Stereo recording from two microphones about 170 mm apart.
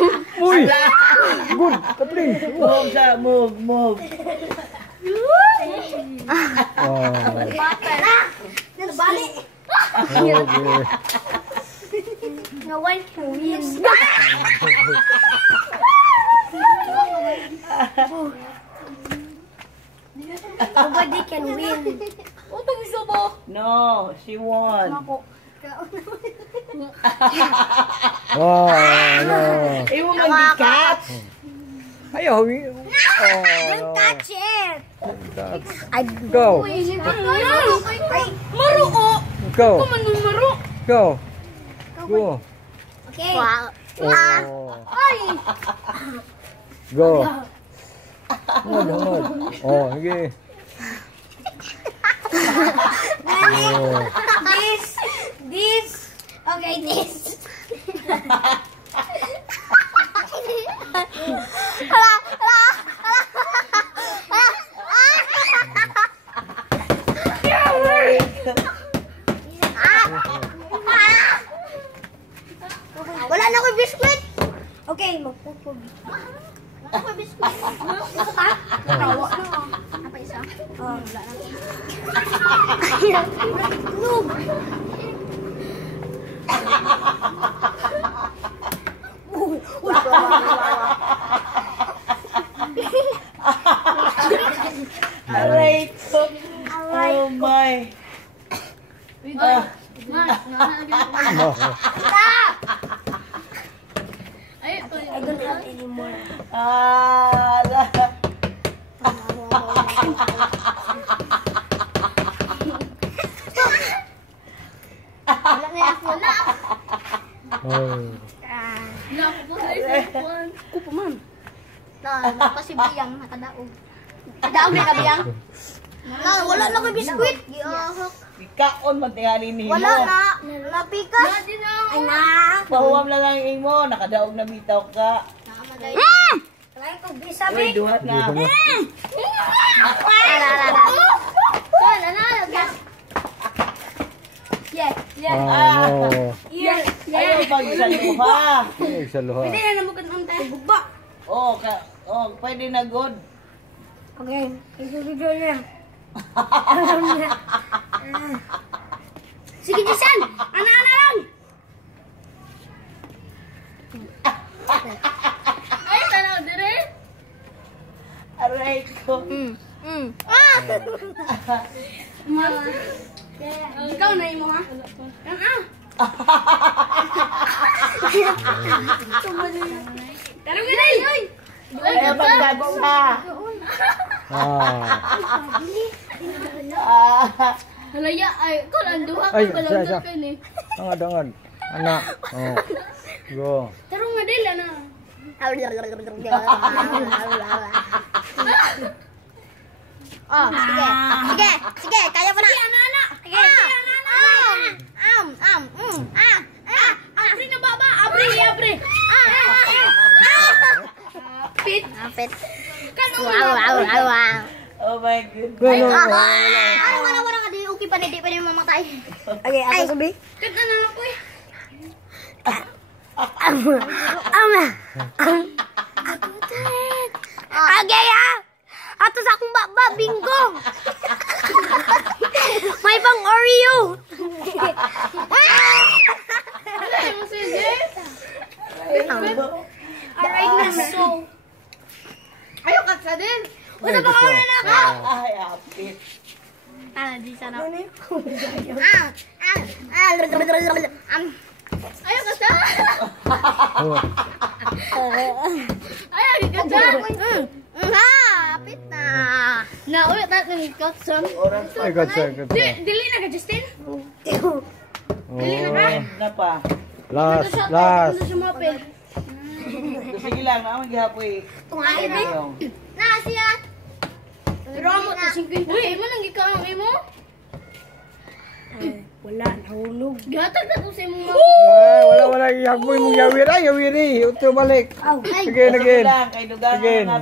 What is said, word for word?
Uy! Good! Katrin! Move siya! Move! Move! Oh. Nabali! Okay. No one can win. Nobody can win. No, she won. Oh, no. It will be catch. Ayaw. Oh, don't touch it. Go. Go. Go. Go. Okay. Oh. Go. Oh, okay. Oh. This, this, okay, this. Wala na ko biscuit. Okay, magpupog. Wala ko biscuit. Gusto ka? Tawa na. Apa isa? Oh, wala na. Noob. Aray ko. Oh my. Ah. I don't have anymore. Ah. Oh. Kupo man. Na, kasi biyang nakadaog. Nakadaog na biyang. Na, wala na ko biskuit. Kaon man tingali nimo. Wala na, napikas. Ay na. Pahuwam na lang imo, nakadaog na bitaw ka. Ah! Try ko bisabi. Uy, duhat na. Wala na, gas. Yeah, yeah. Oh. Yeah, yeah. Ayaw magsaluha. Magsaluha. Pwede na namukan ang tayo guba. Oh, ka, oh, pwede na good. Okay, isusunod na. Sige, Jason. Ana-ana lang. Ay, tanaw dire. Aray ko. Mm. Mm. Ah! Mama. Ikaw na imo ha? Yan ah! Tarong ka na yun! Ayaw magdagsa! Halaya ay, kung nanduha ka balong ka ni. Tangad, tangad. Anak. Go. Tarong nga dila na. Oh, sige. Sige, sige, kaya mo na. Sige, anak-anak. Sige, anak-anak. Am, am, mm, ah, ah. Abri na baba, abri, abri. Ah, ah. Pit. Pit. Wow, wow, wow, wow. Oh my goodness. Ano, wala, wala ka. Okay pa, hindi pa rin mamatay. Okay, ako sabi. Kat na lang ko eh. Am, am, am. Ako tayo. Okay, ah. Atos akong baba, bingo! May pang Oreo! Alay mo sige? Aray na so. Ayaw ka sa din? Wala pa ka na ka? Ay, apit. Ah, di sana. Ah, ah, ah. Ayaw ka sa? Ayaw ka sa? Ah, apit na. Na, ulit natin ng Godson. Ay, Godson, Godson. Dili na ka, Justin? Dili na ka? Na pa. Last, last. Sige lang, naman gihapoy. Tungayin eh. Na, siya. Ramot na singkin. Uy, mo nang ikaw mo? Wala, nahulog. Gatag na kung sa imong mga. Ay, wala, wala. Ihapoy mong yawir. Ay, yawir eh. Ito balik. Again, again. Again.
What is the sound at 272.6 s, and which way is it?
A child's voice, 50° right (ahead or behind).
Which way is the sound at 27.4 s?
55° right (ahead or behind).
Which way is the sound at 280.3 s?
65° right (ahead or behind).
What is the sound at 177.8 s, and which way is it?
Speech, 20° right (ahead or behind).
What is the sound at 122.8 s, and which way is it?
Speech, 35° right (ahead or behind).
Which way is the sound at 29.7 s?
55° right (ahead or behind).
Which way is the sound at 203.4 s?
30° right (ahead or behind).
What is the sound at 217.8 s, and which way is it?
A woman's voice, 35° right (ahead or behind).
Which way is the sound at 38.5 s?
15° left (ahead or behind).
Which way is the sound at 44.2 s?
15° right (ahead or behind).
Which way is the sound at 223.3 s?
10° right (ahead or behind).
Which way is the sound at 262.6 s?
55° right (ahead or behind).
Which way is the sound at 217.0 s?
30° right (ahead or behind).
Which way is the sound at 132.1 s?
15° right (ahead or behind).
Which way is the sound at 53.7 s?
30° right (ahead or behind).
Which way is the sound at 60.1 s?
20° left (ahead or behind).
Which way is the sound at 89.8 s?
30° right (ahead or behind).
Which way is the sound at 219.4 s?
15° left (ahead or behind).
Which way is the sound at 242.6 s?
65° right (ahead or behind).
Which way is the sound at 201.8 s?
35° right (ahead or behind).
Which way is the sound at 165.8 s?
65° right (ahead or behind).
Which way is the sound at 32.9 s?
60° right (ahead or behind).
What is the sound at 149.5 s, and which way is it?
A woman's voice, 60° right (ahead or behind).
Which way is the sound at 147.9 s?
60° right (ahead or behind).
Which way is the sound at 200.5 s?
15° right (ahead or behind).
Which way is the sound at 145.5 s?
30° right (ahead or behind).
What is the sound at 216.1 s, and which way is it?
A child's voice, 30° left (ahead or behind).